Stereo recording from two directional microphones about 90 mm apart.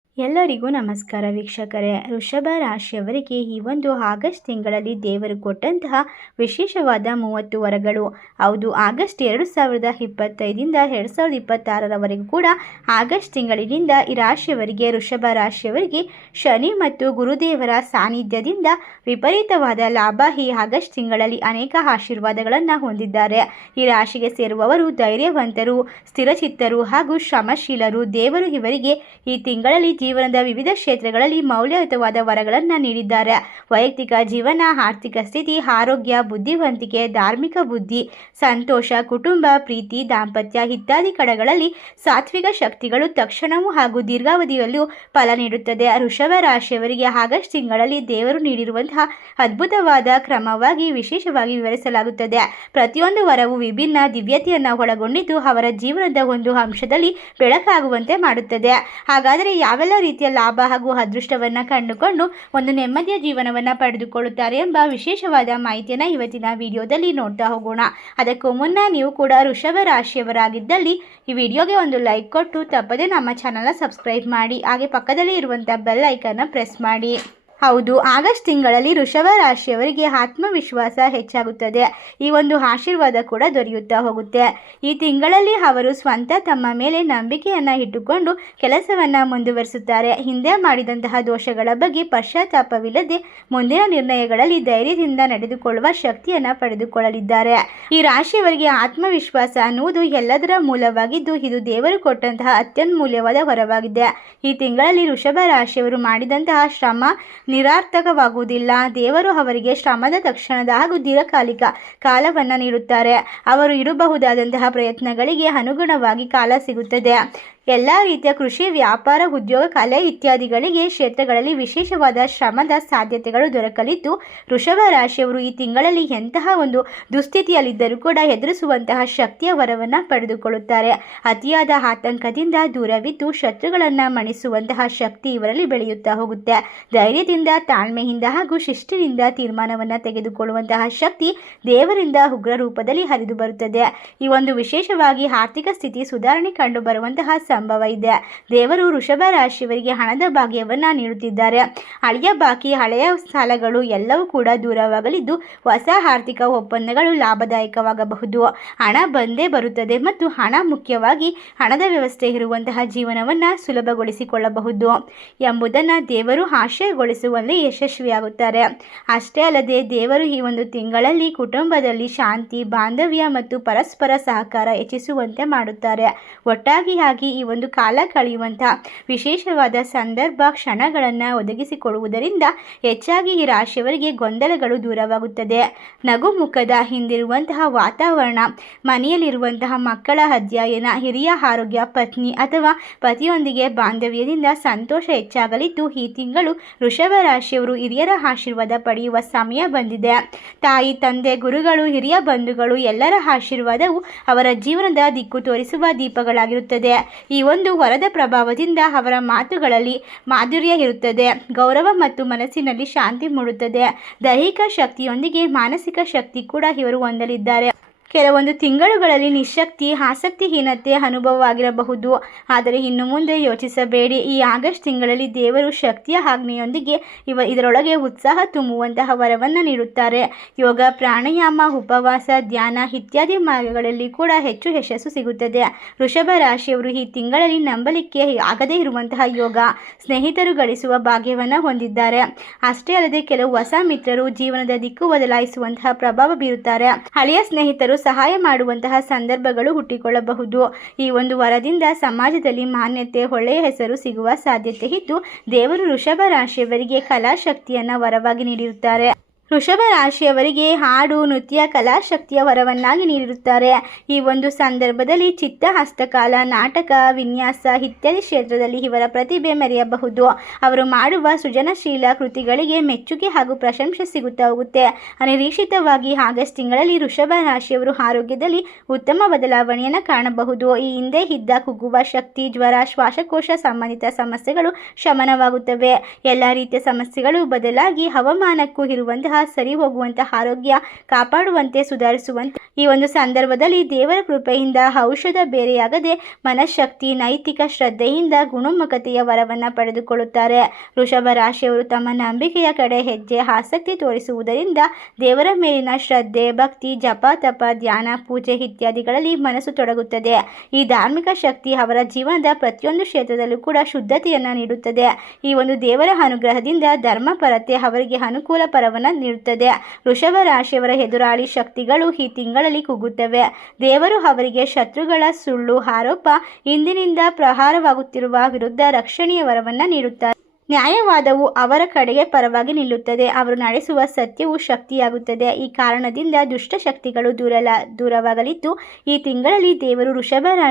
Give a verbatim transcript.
ಎಲ್ಲರಿಗೂ ನಮಸ್ಕಾರ ವೀಕ್ಷಕರೇ. ವೃಷಭ ರಾಶಿಯವರಿಗೆ ಈ ಒಂದು ಆಗಸ್ಟ್ ತಿಂಗಳಲ್ಲಿ ದೇವರು ಕೊಟ್ಟಂತಹ ವಿಶೇಷವಾದ ಮೂವತ್ತು ವರಗಳು. ಹೌದು, ಆಗಸ್ಟ್ ಎರಡು ಸಾವಿರದ ಇಪ್ಪತ್ತೈದರಿಂದ ಎರಡು ಸಾವಿರದ ಇಪ್ಪತ್ತಾರರವರೆಗೂ ಕೂಡ ಆಗಸ್ಟ್ ತಿಂಗಳಿನಿಂದ ಈ ರಾಶಿಯವರಿಗೆ ವೃಷಭ ರಾಶಿಯವರಿಗೆ ಶನಿ ಮತ್ತು ಗುರುದೇವರ ಸಾನ್ನಿಧ್ಯದಿಂದ ವಿಪರೀತವಾದ ಲಾಭ ಈ ಆಗಸ್ಟ್ ತಿಂಗಳಲ್ಲಿ ಅನೇಕ ಆಶೀರ್ವಾದಗಳನ್ನು ಹೊಂದಿದ್ದಾರೆ. ಈ ರಾಶಿಗೆ ಸೇರುವವರು ಧೈರ್ಯವಂತರು, ಸ್ಥಿರಚಿತ್ತರು ಹಾಗೂ ಶ್ರಮಶೀಲರು. ದೇವರು ಇವರಿಗೆ ಈ ತಿಂಗಳಲ್ಲಿ ಜೀವನದ ವಿವಿಧ ಕ್ಷೇತ್ರಗಳಲ್ಲಿ ಮೌಲ್ಯಯುತವಾದ ವರಗಳನ್ನು ನೀಡಿದ್ದಾರೆ. ವೈಯಕ್ತಿಕ ಜೀವನ, ಆರ್ಥಿಕ ಸ್ಥಿತಿ, ಆರೋಗ್ಯ, ಬುದ್ಧಿವಂತಿಕೆ, ಧಾರ್ಮಿಕ ಬುದ್ಧಿ, ಸಂತೋಷ, ಕುಟುಂಬ, ಪ್ರೀತಿ, ದಾಂಪತ್ಯ ಇತ್ಯಾದಿ ಕಡೆಗಳಲ್ಲಿ ಸಾತ್ವಿಕ ಶಕ್ತಿಗಳು ತಕ್ಷಣವೂ ಹಾಗೂ ದೀರ್ಘಾವಧಿಯಲ್ಲೂ ಫಲ ನೀಡುತ್ತದೆ. ವೃಷಭ ರಾಶಿಯವರಿಗೆ ಆಗಸ್ಟ್ ತಿಂಗಳಲ್ಲಿ ದೇವರು ನೀಡಿರುವಂತಹ ಅದ್ಭುತವಾದ ಕ್ರಮವಾಗಿ ವಿಶೇಷವಾಗಿ ವಿವರಿಸಲಾಗುತ್ತದೆ. ಪ್ರತಿಯೊಂದು ವರವು ವಿಭಿನ್ನ ದಿವ್ಯತೆಯನ್ನು ಒಳಗೊಂಡಿದ್ದು ಅವರ ಜೀವನದ ಒಂದು ಅಂಶದಲ್ಲಿ ಬೆಳಕಾಗುವಂತೆ ಮಾಡುತ್ತದೆ. ಹಾಗಾದರೆ ಯಾವೆಲ್ಲ ರೀತಿಯ ಲಾಭ ಹಾಗೂ ಅದೃಷ್ಟವನ್ನು ಕಂಡುಕೊಂಡು ಒಂದು ನೆಮ್ಮದಿಯ ಜೀವನವನ್ನು ಪಡೆದುಕೊಳ್ಳುತ್ತಾರೆ ಎಂಬ ವಿಶೇಷವಾದ ಮಾಹಿತಿಯನ್ನು ಇವತ್ತಿನ ವಿಡಿಯೋದಲ್ಲಿ ನೋಡ್ತಾ ಹೋಗೋಣ. ಅದಕ್ಕೂ ಮುನ್ನ ನೀವು ಕೂಡ ವೃಷಭ ರಾಶಿಯವರಾಗಿದ್ದಲ್ಲಿ ಈ ವಿಡಿಯೋಗೆ ಒಂದು ಲೈಕ್ ಕೊಟ್ಟು ತಪ್ಪದೆ ನಮ್ಮ ಚಾನಲ್ನ ಸಬ್ಸ್ಕ್ರೈಬ್ ಮಾಡಿ, ಹಾಗೆ ಪಕ್ಕದಲ್ಲಿ ಇರುವಂಥ ಬೆಲ್ ಐಕನ್ನ ಪ್ರೆಸ್ ಮಾಡಿ. ಹೌದು, ಆಗಸ್ಟ್ ತಿಂಗಳಲ್ಲಿ ವೃಷಭ ರಾಶಿಯವರಿಗೆ ಆತ್ಮವಿಶ್ವಾಸ ಹೆಚ್ಚಾಗುತ್ತದೆ. ಈ ಒಂದು ಆಶೀರ್ವಾದ ಕೂಡ ದೊರೆಯುತ್ತಾ ಹೋಗುತ್ತೆ. ಈ ತಿಂಗಳಲ್ಲಿ ಅವರು ಸ್ವಂತ ತಮ್ಮ ಮೇಲೆ ನಂಬಿಕೆಯನ್ನು ಇಟ್ಟುಕೊಂಡು ಕೆಲಸವನ್ನು ಮುಂದುವರಿಸುತ್ತಾರೆ. ಹಿಂದೆ ಮಾಡಿದಂತಹ ದೋಷಗಳ ಬಗ್ಗೆ ಪಶ್ಚಾತ್ತಾಪವಿಲ್ಲದೆ ಮುಂದಿನ ನಿರ್ಣಯಗಳಲ್ಲಿ ಧೈರ್ಯದಿಂದ ನಡೆದುಕೊಳ್ಳುವ ಶಕ್ತಿಯನ್ನು ಪಡೆದುಕೊಳ್ಳಲಿದ್ದಾರೆ. ಈ ರಾಶಿಯವರಿಗೆ ಆತ್ಮವಿಶ್ವಾಸ ಅನ್ನುವುದು ಎಲ್ಲದರ ಮೂಲವಾಗಿದ್ದು ಇದು ದೇವರು ಕೊಟ್ಟಂತಹ ಅತ್ಯಮೂಲ್ಯವಾದ ವರವಾಗಿದೆ. ಈ ತಿಂಗಳಲ್ಲಿ ವೃಷಭ ರಾಶಿಯವರು ಮಾಡಿದಂತಹ ಶ್ರಮ ನಿರಾರ್ಥಕವಾಗುವುದಿಲ್ಲ. ದೇವರು ಅವರಿಗೆ ಶ್ರಮದ ತಕ್ಷಣದ ಹಾಗೂ ದೀರ್ಘಕಾಲಿಕ ಕಾಲವನ್ನು ನೀಡುತ್ತಾರೆ. ಅವರು ಇಡಬಹುದಾದಂತಹ ಪ್ರಯತ್ನಗಳಿಗೆ ಅನುಗುಣವಾಗಿ ಕಾಲ ಸಿಗುತ್ತದೆ. ಎಲ್ಲ ರೀತಿಯ ಕೃಷಿ, ವ್ಯಾಪಾರ, ಉದ್ಯೋಗ, ಕಲೆ ಇತ್ಯಾದಿಗಳಿಗೆ ಕ್ಷೇತ್ರಗಳಲ್ಲಿ ವಿಶೇಷವಾದ ಶ್ರಮದ ಸಾಧ್ಯತೆಗಳು ದೊರಕಲಿದ್ದು ವೃಷಭ ರಾಶಿಯವರು ಈ ತಿಂಗಳಲ್ಲಿ ಎಂತಹ ಒಂದು ದುಸ್ಥಿತಿಯಲ್ಲಿದ್ದರೂ ಕೂಡ ಎದುರಿಸುವಂತಹ ಶಕ್ತಿಯ ವರವನ್ನು ಪಡೆದುಕೊಳ್ಳುತ್ತಾರೆ. ಅತಿಯಾದ ಆತಂಕದಿಂದ ದೂರವಿದ್ದು ಶತ್ರುಗಳನ್ನು ಮಣಿಸುವಂತಹ ಶಕ್ತಿ ಇವರಲ್ಲಿ ಬೆಳೆಯುತ್ತಾ ಹೋಗುತ್ತೆ. ಧೈರ್ಯದಿಂದ, ತಾಳ್ಮೆಯಿಂದ ಹಾಗೂ ಶಿಸ್ತಿನಿಂದ ತೀರ್ಮಾನವನ್ನು ತೆಗೆದುಕೊಳ್ಳುವಂತಹ ಶಕ್ತಿ ದೇವರಿಂದ ಉಗ್ರ ರೂಪದಲ್ಲಿ ಹರಿದು ಬರುತ್ತದೆ. ಈ ಒಂದು ವಿಶೇಷವಾಗಿ ಆರ್ಥಿಕ ಸ್ಥಿತಿ ಸುಧಾರಣೆ ಕಂಡು ಬರುವಂತಹ ಸಂಭವ ಇದೆ. ದೇವರು ವೃಷಭ ರಾಶಿಯವರಿಗೆ ಹಣದ ಭಾಗ್ಯವನ್ನು ನೀಡುತ್ತಿದ್ದಾರೆ. ಹಳೆಯ ಬಾಕಿ, ಹಳೆಯ ಸಾಲಗಳು ಎಲ್ಲವೂ ಕೂಡ ದೂರವಾಗಲಿದ್ದು ಹೊಸ ಆರ್ಥಿಕ ಒಪ್ಪಂದಗಳು ಲಾಭದಾಯಕವಾಗಬಹುದು. ಹಣ ಬಂದೇ ಬರುತ್ತದೆ ಮತ್ತು ಹಣ ಮುಖ್ಯವಾಗಿ ಹಣದ ವ್ಯವಸ್ಥೆ ಇರುವಂತಹ ಜೀವನವನ್ನು ಸುಲಭಗೊಳಿಸಿಕೊಳ್ಳಬಹುದು ಎಂಬುದನ್ನು ದೇವರು ಆಶಯಗೊಳಿಸುವಲ್ಲಿ ಯಶಸ್ವಿಯಾಗುತ್ತಾರೆ. ಅಷ್ಟೇ ಅಲ್ಲದೆ ದೇವರು ಈ ಒಂದು ತಿಂಗಳಲ್ಲಿ ಕುಟುಂಬದಲ್ಲಿ ಶಾಂತಿ, ಬಾಂಧವ್ಯ ಮತ್ತು ಪರಸ್ಪರ ಸಹಕಾರ ಹೆಚ್ಚಿಸುವಂತೆ ಮಾಡುತ್ತಾರೆ. ಒಟ್ಟಾಗಿಯಾಗಿ ಈ ಒಂದು ಕಾಲ ಕಳೆಯುವಂಥ ವಿಶೇಷವಾದ ಸಂದರ್ಭ ಕ್ಷಣಗಳನ್ನು ಒದಗಿ ಕೊಡುವುದರಿಂದ ಹೆಚ್ಚಾಗಿ ಈ ರಾಶಿಯವರಿಗೆ ಗೊಂದಲಗಳು ದೂರವಾಗುತ್ತದೆ. ನಗು ಮುಖದ ಹಿಂದಿರುವಂತಹ ವಾತಾವರಣ, ಮನೆಯಲ್ಲಿರುವಂತಹ ಮಕ್ಕಳ ಅಧ್ಯಯನ, ಹಿರಿಯ ಆರೋಗ್ಯ, ಪತ್ನಿ ಅಥವಾ ಪತಿಯೊಂದಿಗೆ ಬಾಂಧವ್ಯದಿಂದ ಸಂತೋಷ ಹೆಚ್ಚಾಗಲಿದ್ದು, ಈ ತಿಂಗಳು ವೃಷಭ ರಾಶಿಯವರು ಹಿರಿಯರ ಆಶೀರ್ವಾದ ಪಡೆಯುವ ಸಮಯ ಬಂದಿದೆ. ತಾಯಿ, ತಂದೆ, ಗುರುಗಳು, ಹಿರಿಯ ಬಂಧುಗಳು ಎಲ್ಲರ ಆಶೀರ್ವಾದವು ಅವರ ಜೀವನದ ದಿಕ್ಕು ತೋರಿಸುವ ದೀಪಗಳಾಗಿರುತ್ತದೆ. ಈ ಒಂದು ವರದ ಪ್ರಭಾವದಿಂದ ಅವರ ಮಾತುಗಳಲ್ಲಿ ಮಾಧುರ್ಯ ಇರುತ್ತದೆ. ಗೌರವ ಮತ್ತು ಮನಸ್ಸಿನಲ್ಲಿ ಶಾಂತಿ ಮೂಡುತ್ತದೆ. ದೈಹಿಕ ಶಕ್ತಿಯೊಂದಿಗೆ ಮಾನಸಿಕ ಶಕ್ತಿ ಕೂಡ ಇವರು ಹೊಂದಲಿದ್ದಾರೆ. ಕೆಲವೊಂದು ತಿಂಗಳುಗಳಲ್ಲಿ ನಿಶಕ್ತಿ, ಆಸಕ್ತಿಹೀನತೆ ಅನುಭವವಾಗಿರಬಹುದು. ಆದರೆ ಇನ್ನು ಮುಂದೆ ಯೋಚಿಸಬೇಡಿ. ಈ ಆಗಸ್ಟ್ ತಿಂಗಳಲ್ಲಿ ದೇವರು ಶಕ್ತಿಯ ಆಜ್ಞೆಯೊಂದಿಗೆ ಇವ ಇದರೊಳಗೆ ಉತ್ಸಾಹ ತುಂಬುವಂತಹ ವರವನ್ನು ನೀಡುತ್ತಾರೆ. ಯೋಗ, ಪ್ರಾಣಾಯಾಮ, ಉಪವಾಸ, ಧ್ಯಾನ ಇತ್ಯಾದಿ ಮಾರ್ಗಗಳಲ್ಲಿ ಕೂಡ ಹೆಚ್ಚು ಯಶಸ್ಸು ಸಿಗುತ್ತದೆ. ವೃಷಭ ರಾಶಿಯವರು ಈ ತಿಂಗಳಲ್ಲಿ ನಂಬಲಿಕ್ಕೆ ಆಗದೇ ಇರುವಂತಹ ಯೋಗ, ಸ್ನೇಹಿತರು ಗಳಿಸುವ ಭಾಗ್ಯವನ್ನು ಹೊಂದಿದ್ದಾರೆ. ಅಷ್ಟೇ ಅಲ್ಲದೆ ಕೆಲವು ಹೊಸ ಮಿತ್ರರು ಜೀವನದ ದಿಕ್ಕು ಬದಲಾಯಿಸುವಂತಹ ಪ್ರಭಾವ ಬೀರುತ್ತಾರೆ. ಹಳೆಯ ಸ್ನೇಹಿತರು ಸಹಾಯ ಮಾಡುವಂತಹ ಸಂದರ್ಭಗಳು ಹುಟ್ಟಿಕೊಳ್ಳಬಹುದು. ಈ ಒಂದು ವರದಿಂದ ಸಮಾಜದಲ್ಲಿ ಮಾನ್ಯತೆ, ಒಳ್ಳೆಯ ಹೆಸರು ಸಿಗುವ ಸಾಧ್ಯತೆ ಇದ್ದು, ದೇವರು ವೃಷಭ ರಾಶಿಯವರಿಗೆ ಕಲಾಶಕ್ತಿಯನ್ನು ವರವಾಗಿ ನೀಡಿರುತ್ತಾರೆ. ವೃಷಭ ರಾಶಿಯವರಿಗೆ ಹಾಡು, ನೃತ್ಯ, ಕಲಾಶಕ್ತಿಯ ವರವನ್ನಾಗಿ ನೀಡಿರುತ್ತಾರೆ. ಈ ಒಂದು ಸಂದರ್ಭದಲ್ಲಿ ಚಿತ್ತ, ಹಸ್ತಕಲಾ, ನಾಟಕ, ವಿನ್ಯಾಸ ಇತ್ಯಾದಿ ಕ್ಷೇತ್ರದಲ್ಲಿ ಇವರ ಪ್ರತಿಭೆ ಮೆರೆಯಬಹುದು. ಅವರು ಮಾಡುವ ಸೃಜನಶೀಲ ಕೃತಿಗಳಿಗೆ ಮೆಚ್ಚುಗೆ ಹಾಗೂ ಪ್ರಶಂಸೆ ಸಿಗುತ್ತಾ ಹೋಗುತ್ತೆ. ಅನಿರೀಕ್ಷಿತವಾಗಿ ಆಗಸ್ಟ್ ತಿಂಗಳಲ್ಲಿ ವೃಷಭ ರಾಶಿಯವರು ಆರೋಗ್ಯದಲ್ಲಿ ಉತ್ತಮ ಬದಲಾವಣೆಯನ್ನು ಕಾಣಬಹುದು. ಈ ಹಿಂದೆ ಇದ್ದ ಕುಗ್ಗುವ ಶಕ್ತಿ, ಜ್ವರ, ಶ್ವಾಸಕೋಶ ಸಂಬಂಧಿತ ಸಮಸ್ಯೆಗಳು ಶಮನವಾಗುತ್ತವೆ. ಎಲ್ಲ ರೀತಿಯ ಸಮಸ್ಯೆಗಳು ಬದಲಾಗಿ ಹವಾಮಾನಕ್ಕೂ ಇರುವಂತಹ ಸರಿ ಹೋಗುವಂತಹ ಆರೋಗ್ಯ ಕಾಪಾಡುವಂತೆ ಸುಧಾರಿಸುವಂತೆ ಈ ಒಂದು ಸಂದರ್ಭದಲ್ಲಿ ದೇವರ ಕೃಪೆಯಿಂದ ಔಷಧ ಬೇರೆಯಾಗದೆ ಮನಃಶಕ್ತಿ, ನೈತಿಕ ಶ್ರದ್ಧೆಯಿಂದ ಗುಣಮುಖತೆಯ ವರವನ್ನು ಪಡೆದುಕೊಳ್ಳುತ್ತಾರೆ. ವೃಷಭ ರಾಶಿಯವರು ತಮ್ಮ ನಂಬಿಕೆಯ ಕಡೆ ಹೆಜ್ಜೆ ಆಸಕ್ತಿ ತೋರಿಸುವುದರಿಂದ ದೇವರ ಮೇಲಿನ ಶ್ರದ್ಧೆ, ಭಕ್ತಿ, ಜಪ, ತಪ, ಧ್ಯಾನ, ಪೂಜೆ ಇತ್ಯಾದಿಗಳಲ್ಲಿ ಮನಸ್ಸು ತೊಡಗುತ್ತದೆ. ಈ ಧಾರ್ಮಿಕ ಶಕ್ತಿ ಅವರ ಜೀವನದ ಪ್ರತಿಯೊಂದು ಕ್ಷೇತ್ರದಲ್ಲೂ ಕೂಡ ಶುದ್ಧತೆಯನ್ನು ನೀಡುತ್ತದೆ. ಈ ಒಂದು ದೇವರ ಅನುಗ್ರಹದಿಂದ ಧರ್ಮಪರತೆ ಅವರಿಗೆ ಅನುಕೂಲ ಪರವನ್ನು ನೀಡುತ್ತದೆ. ವೃಷಭ ರಾಶಿಯವರ ಎದುರಾಳಿ ಶಕ್ತಿಗಳು ಈ ತಿಂಗಳಲ್ಲಿ ಕುಗ್ಗುತ್ತವೆ. ದೇವರು ಅವರಿಗೆ ಶತ್ರುಗಳ ಸುಳ್ಳು ಆರೋಪ, ಇಂದಿನಿಂದ ಪ್ರಹಾರವಾಗುತ್ತಿರುವ ವಿರುದ್ಧ ರಕ್ಷಣೆಯ ವರವನ್ನು ನೀಡುತ್ತಾರೆ. ನ್ಯಾಯವಾದವು ಅವರ ಕಡೆಗೆ ಪರವಾಗಿ ನಿಲ್ಲುತ್ತದೆ. ಅವರು ನಡೆಸುವ ಸತ್ಯವು ಶಕ್ತಿಯಾಗುತ್ತದೆ. ಈ ಕಾರಣದಿಂದ ದುಷ್ಟ ಶಕ್ತಿಗಳು ದೂರಲ ದೂರವಾಗಲಿದ್ದು, ಈ ತಿಂಗಳಲ್ಲಿ ದೇವರು ವೃಷಭ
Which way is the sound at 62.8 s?
5° left (ahead or behind).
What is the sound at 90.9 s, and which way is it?
Speech, 25° left (ahead or behind).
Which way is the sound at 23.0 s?
25° left (ahead or behind).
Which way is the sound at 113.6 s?
25° left (ahead or behind).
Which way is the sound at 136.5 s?
30° left (ahead or behind).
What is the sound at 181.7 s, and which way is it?
A woman's voice, 20° left (ahead or behind).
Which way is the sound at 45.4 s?
20° left (ahead or behind).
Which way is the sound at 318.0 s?
25° left (ahead or behind).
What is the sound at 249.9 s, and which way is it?
A woman's voice, 30° left (ahead or behind).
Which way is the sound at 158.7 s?
5° left (ahead or behind).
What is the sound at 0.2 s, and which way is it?
A woman's voice, 25° left (ahead or behind).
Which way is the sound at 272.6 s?
25° left (ahead or behind).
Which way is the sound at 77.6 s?
35° left (ahead or behind).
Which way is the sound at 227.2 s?
20° left (ahead or behind).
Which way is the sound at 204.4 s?
20° left (ahead or behind).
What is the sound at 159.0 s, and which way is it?
A woman's voice, 15° left (ahead or behind).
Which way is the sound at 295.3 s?
25° left (ahead or behind).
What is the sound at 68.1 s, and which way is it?
A woman's voice, 20° left (ahead or behind).